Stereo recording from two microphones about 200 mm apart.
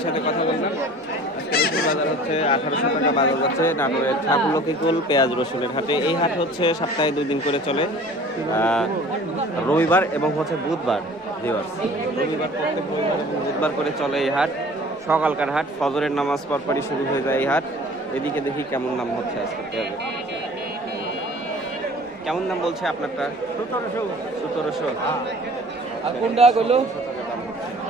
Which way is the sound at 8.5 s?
5° left (ahead or behind).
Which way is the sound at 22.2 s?
Centre (ahead or behind).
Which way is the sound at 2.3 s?
30° left (ahead or behind).